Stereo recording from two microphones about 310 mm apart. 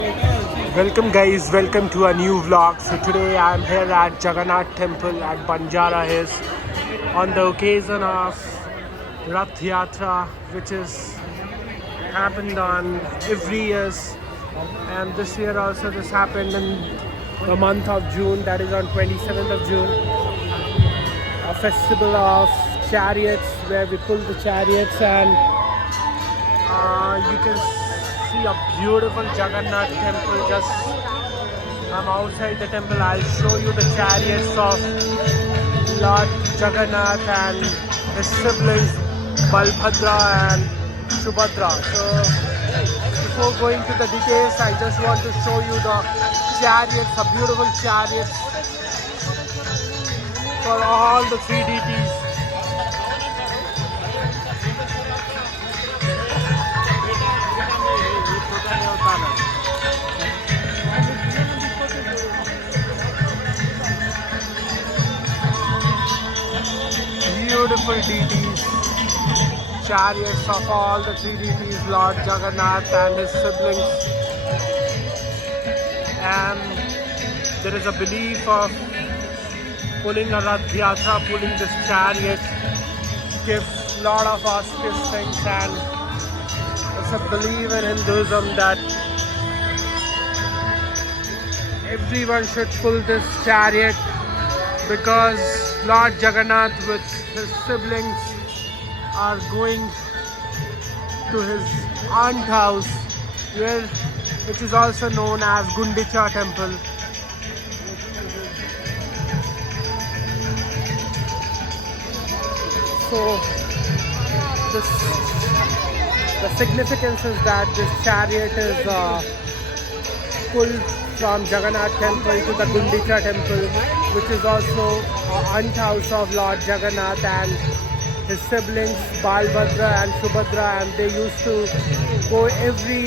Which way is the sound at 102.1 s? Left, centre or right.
Centre.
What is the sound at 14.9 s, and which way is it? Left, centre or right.
A man's voice, centre.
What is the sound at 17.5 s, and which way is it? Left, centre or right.
A man's voice, centre.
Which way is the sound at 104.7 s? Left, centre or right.
Centre.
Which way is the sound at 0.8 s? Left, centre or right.
Centre.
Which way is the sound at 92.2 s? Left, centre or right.
Centre.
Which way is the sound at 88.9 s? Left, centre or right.
Centre.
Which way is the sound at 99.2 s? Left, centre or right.
Centre.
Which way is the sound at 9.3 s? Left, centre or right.
Centre.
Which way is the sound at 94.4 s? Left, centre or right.
Right.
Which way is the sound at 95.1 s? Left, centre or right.
Centre.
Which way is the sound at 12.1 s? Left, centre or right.
Centre.